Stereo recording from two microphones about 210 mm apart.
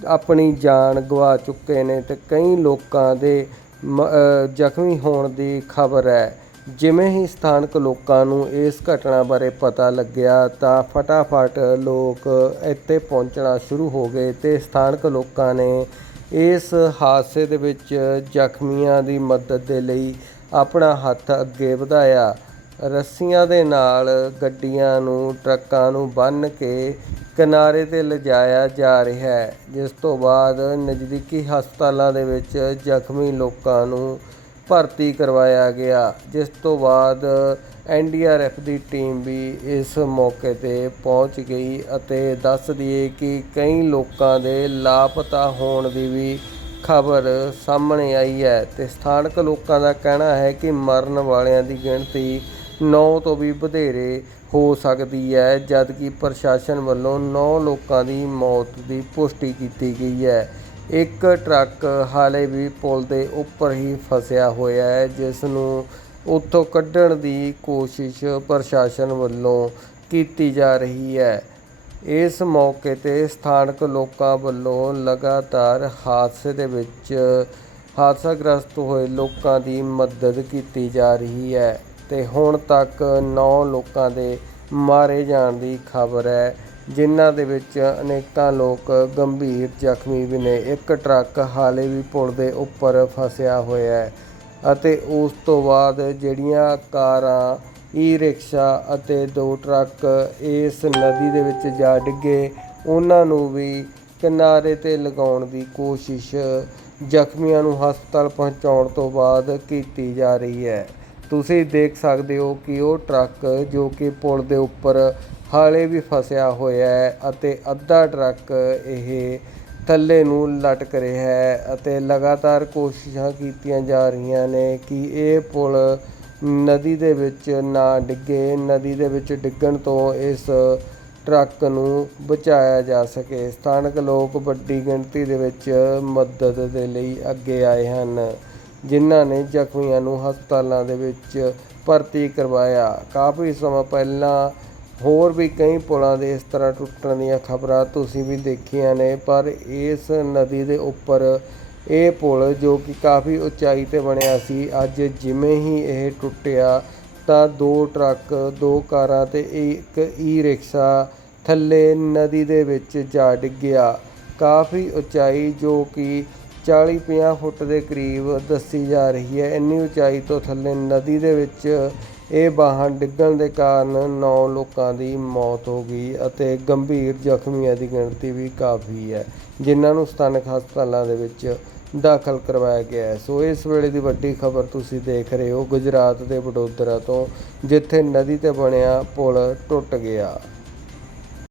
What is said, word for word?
ਆਪਣੀ ਜਾਨ ਗਵਾ ਚੁੱਕੇ ਨੇ ਤੇ ਕਈ ਲੋਕਾਂ ਦੇ ਜ਼ਖਮੀ ਹੋਣ ਦੀ ਖਬਰ ਹੈ। ਜਿਵੇਂ ਹੀ ਸਥਾਨਕ ਲੋਕਾਂ ਨੂੰ ਇਸ ਘਟਨਾ ਬਾਰੇ ਪਤਾ ਲੱਗਿਆ ਤਾਂ ਫਟਾਫਟ ਲੋਕ ਇੱਥੇ ਪਹੁੰਚਣਾ ਸ਼ੁਰੂ ਹੋ ਗਏ ਤੇ ਸਥਾਨਕ ਲੋਕਾਂ ਨੇ ਇਸ ਹਾਦਸੇ ਦੇ ਵਿੱਚ ਜ਼ਖਮੀਆਂ ਦੀ ਮਦਦ ਦੇ ਲਈ ਆਪਣਾ ਹੱਥ ਅੱਗੇ ਵਧਾਇਆ। ਰੱਸੀਆਂ ਦੇ ਨਾਲ ਗੱਡੀਆਂ ਨੂੰ ਟਰੱਕਾਂ ਨੂੰ ਬੰਨ੍ਹ ਕੇ ਕਿਨਾਰੇ 'ਤੇ ਲਿਜਾਇਆ ਜਾ ਰਿਹਾ ਹੈ, ਜਿਸ ਤੋਂ ਬਾਅਦ ਨਜ਼ਦੀਕੀ ਹਸਪਤਾਲਾਂ ਦੇ ਵਿੱਚ ਜ਼ਖਮੀ ਲੋਕਾਂ ਨੂੰ ਭਰਤੀ ਕਰਵਾਇਆ ਗਿਆ, ਜਿਸ ਤੋਂ ਬਾਅਦ ਐਨ ਡੀ ਆਰ ਐਫ ਦੀ ਟੀਮ ਵੀ ਇਸ ਮੌਕੇ 'ਤੇ ਪਹੁੰਚ ਗਈ ਅਤੇ ਦੱਸ ਦਈਏ ਕਿ ਕਈ ਲੋਕਾਂ ਦੇ ਲਾਪਤਾ ਹੋਣ ਦੀ ਵੀ ਖਬਰ ਸਾਹਮਣੇ ਆਈ ਹੈ ਤੇ ਸਥਾਨਕ ਲੋਕਾਂ ਦਾ ਕਹਿਣਾ ਹੈ ਕਿ ਮਰਨ ਵਾਲਿਆਂ ਦੀ ਗਿਣਤੀ ਨੌ ਤੋਂ ਵੀ ਵਧੇਰੇ ਹੋ ਸਕਦੀ ਹੈ, ਜਦਕਿ ਪ੍ਰਸ਼ਾਸਨ ਵੱਲੋਂ ਨੌ ਲੋਕਾਂ ਦੀ ਮੌਤ ਦੀ ਪੁਸ਼ਟੀ ਕੀਤੀ ਗਈ ਹੈ। ਇੱਕ ਟਰੱਕ ਹਾਲੇ ਵੀ ਪੁਲ ਦੇ ਉੱਪਰ ਹੀ ਫਸਿਆ ਹੋਇਆ ਹੈ, ਜਿਸ ਨੂੰ ਉੱਥੋਂ ਕੱਢਣ ਦੀ ਕੋਸ਼ਿਸ਼ ਪ੍ਰਸ਼ਾਸਨ ਵੱਲੋਂ ਕੀਤੀ ਜਾ ਰਹੀ ਹੈ। ਇਸ ਮੌਕੇ 'ਤੇ ਸਥਾਨਕ ਲੋਕਾਂ ਵੱਲੋਂ ਲਗਾਤਾਰ ਹਾਦਸੇ ਦੇ ਵਿੱਚ ਹਾਦਸਾਗ੍ਰਸਤ ਹੋਏ ਲੋਕਾਂ ਦੀ ਮਦਦ ਕੀਤੀ ਜਾ ਰਹੀ ਹੈ ਤੇ ਹੁਣ ਤੱਕ ਨੌ ਲੋਕਾਂ ਦੇ ਮਾਰੇ ਜਾਣ ਦੀ ਖਬਰ ਹੈ, ਜਿਨ੍ਹਾਂ ਦੇ ਵਿੱਚ ਅਨੇਕਾਂ ਲੋਕ ਗੰਭੀਰ ਜ਼ਖਮੀ ਵੀ ਨੇ। ਇੱਕ ਟਰੱਕ ਹਾਲੇ ਵੀ ਪੁਲ ਦੇ ਉੱਪਰ ਫਸਿਆ ਹੋਇਆ ਹੈ ਅਤੇ ਉਸ ਤੋਂ ਬਾਅਦ ਜਿਹੜੀਆਂ ਕਾਰਾਂ, ਈ ਰਿਕਸ਼ਾ ਅਤੇ ਦੋ ਟਰੱਕ ਇਸ ਨਦੀ ਦੇ ਵਿੱਚ ਜਾ ਡਿੱਗੇ, ਉਹਨਾਂ ਨੂੰ ਵੀ ਕਿਨਾਰੇ 'ਤੇ ਲਗਾਉਣ ਦੀ ਕੋਸ਼ਿਸ਼ ਜ਼ਖਮੀਆਂ ਨੂੰ ਹਸਪਤਾਲ ਪਹੁੰਚਾਉਣ ਤੋਂ ਬਾਅਦ ਕੀਤੀ ਜਾ ਰਹੀ ਹੈ। ਤੁਸੀਂ ਦੇਖ ਸਕਦੇ ਹੋ ਕਿ ਉਹ ਟਰੱਕ ਜੋ ਕਿ ਪੁਲ ਦੇ ਉੱਪਰ ਹਾਲੇ ਵੀ ਫਸਿਆ ਹੋਇਆ ਹੈ ਅਤੇ ਅੱਧਾ ਟਰੱਕ ਇਹ ਥੱਲੇ ਨੂੰ ਲਟਕ ਰਿਹਾ ਹੈ ਅਤੇ ਲਗਾਤਾਰ ਕੋਸ਼ਿਸ਼ਾਂ ਕੀਤੀਆਂ ਜਾ ਰਹੀਆਂ ਨੇ ਕਿ ਇਹ ਪੁਲ ਨਦੀ ਦੇ ਵਿੱਚ ਨਾ ਡਿੱਗੇ, ਨਦੀ ਦੇ ਵਿੱਚ ਡਿੱਗਣ ਤੋਂ ਇਸ ਟਰੱਕ ਨੂੰ ਬਚਾਇਆ ਜਾ ਸਕੇ। ਸਥਾਨਕ ਲੋਕ ਵੱਡੀ ਗਿਣਤੀ ਦੇ ਵਿੱਚ ਮਦਦ ਦੇ ਲਈ ਅੱਗੇ ਆਏ ਹਨ, ਜਿਨ੍ਹਾਂ ਨੇ ਜ਼ਖਮੀਆਂ ਨੂੰ ਹਸਪਤਾਲਾਂ ਦੇ ਵਿੱਚ ਭਰਤੀ ਕਰਵਾਇਆ। ਕਾਫੀ ਸਮਾਂ ਪਹਿਲਾਂ ਹੋਰ ਵੀ ਕਈ ਪੁਲਾਂ ਦੇ ਇਸ ਤਰ੍ਹਾਂ ਟੁੱਟਣ ਦੀਆਂ ਖਬਰਾਂ ਤੁਸੀਂ ਵੀ ਦੇਖੀਆਂ ਨੇ, ਪਰ ਇਸ ਨਦੀ ਦੇ ਉੱਪਰ ਇਹ ਪੁਲ ਜੋ ਕਿ ਕਾਫੀ ਉਚਾਈ 'ਤੇ ਬਣਿਆ ਸੀ, ਅੱਜ ਜਿਵੇਂ ਹੀ ਇਹ ਟੁੱਟਿਆ ਤਾਂ ਦੋ ਟਰੱਕ, ਦੋ ਕਾਰਾਂ ਅਤੇ ਇੱਕ ਈ ਰਿਕਸ਼ਾ ਥੱਲੇ ਨਦੀ ਦੇ ਵਿੱਚ ਜਾ ਡਿੱਗਿਆ। ਕਾਫੀ ਉਚਾਈ ਜੋ ਕਿ ਚਾਲੀ ਪੰਜਾਹ ਫੁੱਟ ਦੇ ਕਰੀਬ ਦੱਸੀ ਜਾ ਰਹੀ ਹੈ, ਇੰਨੀ ਉਚਾਈ ਤੋਂ ਥੱਲੇ ਨਦੀ ਦੇ ਵਿੱਚ ਇਹ ਵਾਹਨ ਡਿੱਗਣ ਦੇ ਕਾਰਨ ਨੌ ਲੋਕਾਂ ਦੀ ਮੌਤ ਹੋ ਗਈ ਅਤੇ ਗੰਭੀਰ ਜ਼ਖਮੀਆਂ ਦੀ ਗਿਣਤੀ ਵੀ ਕਾਫੀ ਹੈ, ਜਿਨ੍ਹਾਂ ਨੂੰ ਸਥਾਨਕ ਹਸਪਤਾਲਾਂ ਦੇ ਵਿੱਚ ਦਾਖਲ ਕਰਵਾਇਆ ਗਿਆ ਹੈ। ਸੋ ਇਸ ਵੇਲੇ ਦੀ ਵੱਡੀ ਖਬਰ ਤੁਸੀਂ ਦੇਖ ਰਹੇ ਹੋ ਗੁਜਰਾਤ ਦੇ ਵਡੋਦਰਾ ਤੋਂ, ਜਿੱਥੇ ਨਦੀ 'ਤੇ ਬਣਿਆ ਪੁਲ ਟੁੱਟ ਗਿਆ।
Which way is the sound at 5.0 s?
5° right (ahead or behind).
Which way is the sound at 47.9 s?
20° right (ahead or behind).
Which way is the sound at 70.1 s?
20° right (ahead or behind).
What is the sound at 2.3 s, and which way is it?
Speech, 15° right (ahead or behind).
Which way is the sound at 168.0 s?
15° right (ahead or behind).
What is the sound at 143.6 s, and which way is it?
Speech, 15° right (ahead or behind).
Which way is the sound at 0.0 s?
10° right (ahead or behind).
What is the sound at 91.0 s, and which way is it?
Speech, 15° right (ahead or behind).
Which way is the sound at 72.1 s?
15° right (ahead or behind).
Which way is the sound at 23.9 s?
15° right (ahead or behind).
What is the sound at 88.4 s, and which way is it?
Speech, 15° right (ahead or behind).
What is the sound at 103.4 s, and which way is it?
Speech, 15° right (ahead or behind).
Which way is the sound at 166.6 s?
20° right (ahead or behind).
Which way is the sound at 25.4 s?
15° right (ahead or behind).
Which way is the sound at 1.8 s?
Centre (ahead or behind).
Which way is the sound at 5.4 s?
15° right (ahead or behind).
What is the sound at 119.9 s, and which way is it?
Speech, 15° right (ahead or behind).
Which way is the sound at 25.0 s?
5° right (ahead or behind).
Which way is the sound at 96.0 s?
15° right (ahead or behind).